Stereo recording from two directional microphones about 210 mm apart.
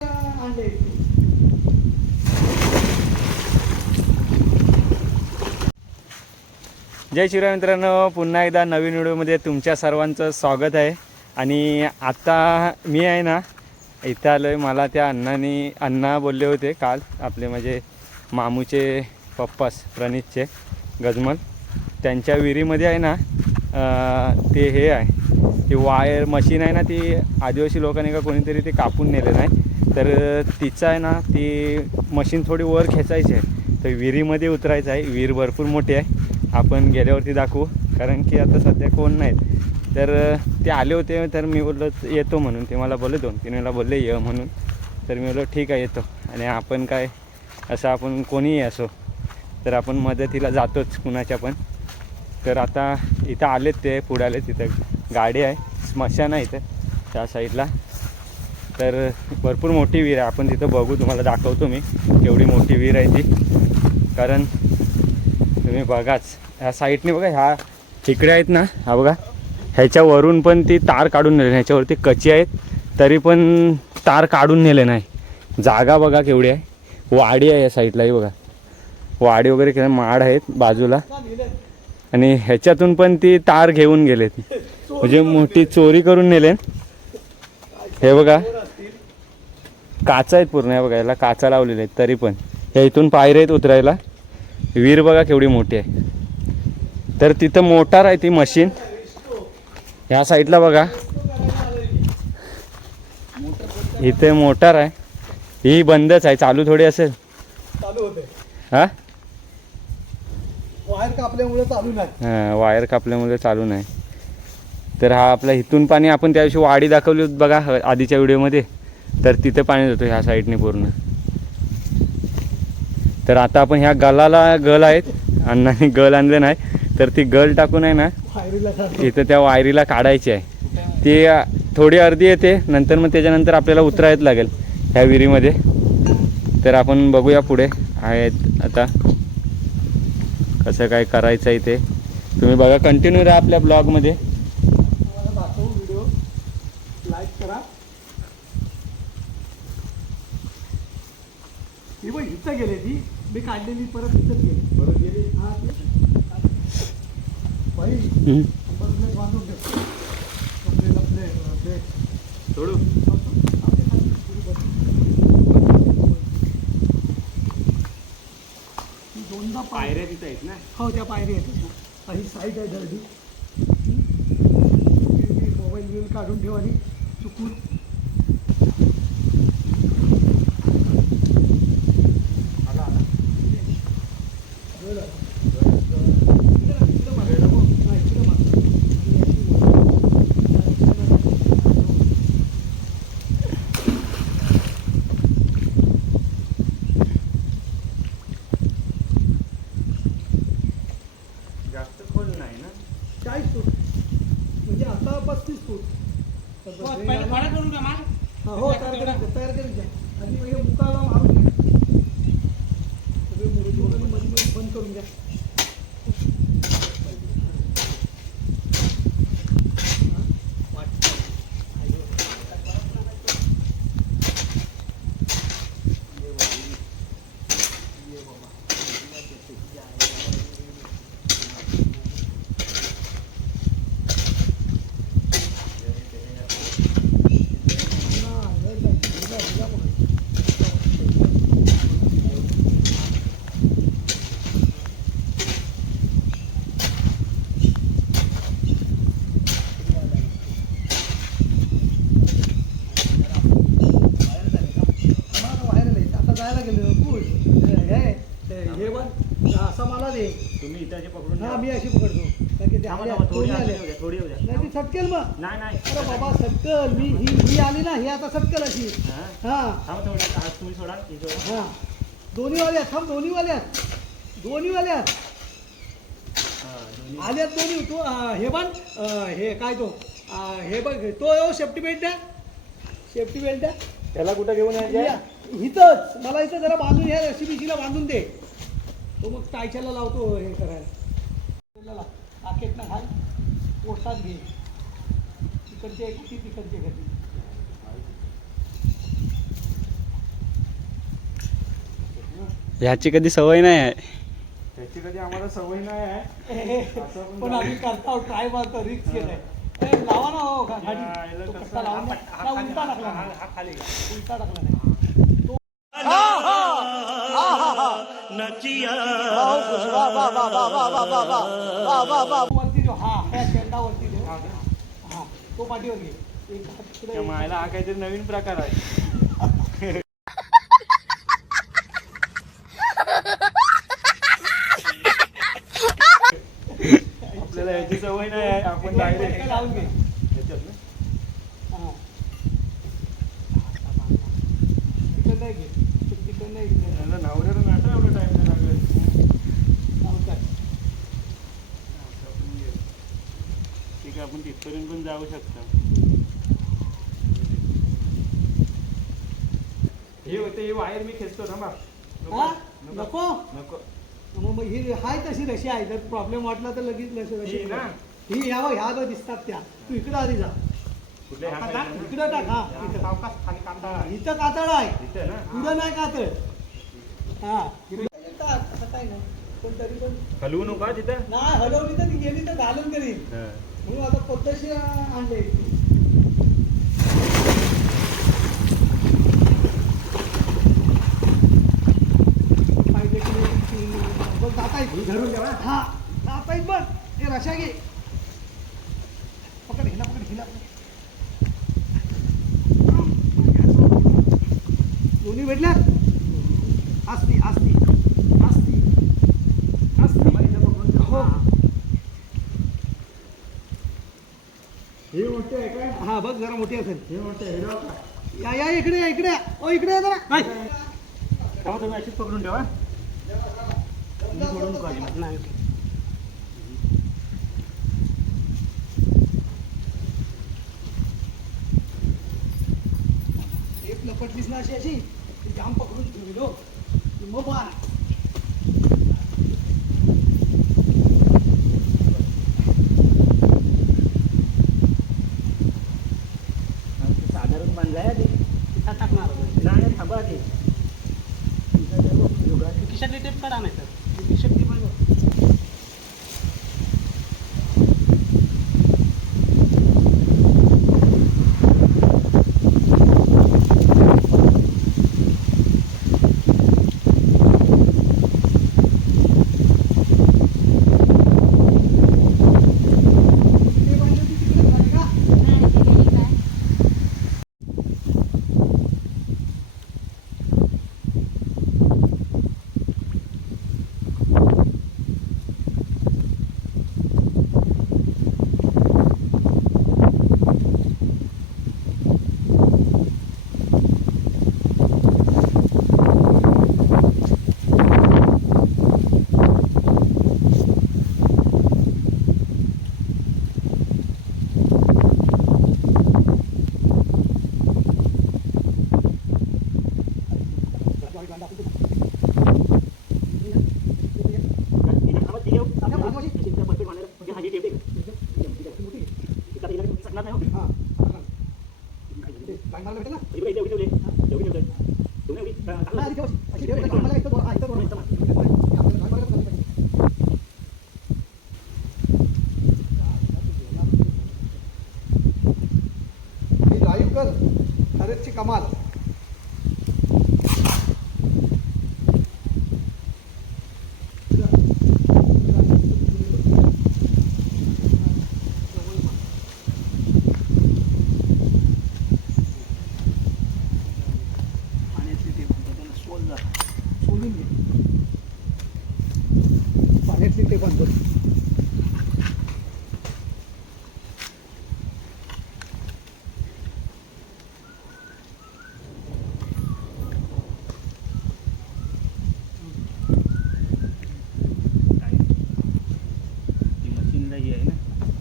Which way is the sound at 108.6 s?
5° right (ahead or behind).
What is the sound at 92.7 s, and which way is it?
Speech, 10° right (ahead or behind).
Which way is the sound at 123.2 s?
5° right (ahead or behind).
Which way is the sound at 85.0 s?
30° right (ahead or behind).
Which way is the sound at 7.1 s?
Centre (ahead or behind).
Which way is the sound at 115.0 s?
10° right (ahead or behind).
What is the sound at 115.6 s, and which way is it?
Speech, 10° right (ahead or behind).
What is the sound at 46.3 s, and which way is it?
Speech, centre (ahead or behind).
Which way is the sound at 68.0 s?
40° right (ahead or behind).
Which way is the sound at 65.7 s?
Centre (ahead or behind).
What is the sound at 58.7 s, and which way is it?
Speech, centre (ahead or behind).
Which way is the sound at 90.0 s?
10° right (ahead or behind).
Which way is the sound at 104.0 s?
10° right (ahead or behind).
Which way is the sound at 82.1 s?
10° right (ahead or behind).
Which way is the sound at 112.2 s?
5° right (ahead or behind).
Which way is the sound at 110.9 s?
20° right (ahead or behind).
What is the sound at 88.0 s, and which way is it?
Speech, 5° right (ahead or behind).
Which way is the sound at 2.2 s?
10° left (ahead or behind).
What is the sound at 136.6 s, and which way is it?
Speech, centre (ahead or behind).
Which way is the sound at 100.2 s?
15° right (ahead or behind).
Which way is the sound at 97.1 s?
5° left (ahead or behind).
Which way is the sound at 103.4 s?
5° right (ahead or behind).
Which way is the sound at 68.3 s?
55° right (ahead or behind).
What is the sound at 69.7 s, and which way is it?
Speech, 10° right (ahead or behind).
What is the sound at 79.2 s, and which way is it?
Speech, 10° right (ahead or behind).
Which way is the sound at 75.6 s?
15° right (ahead or behind).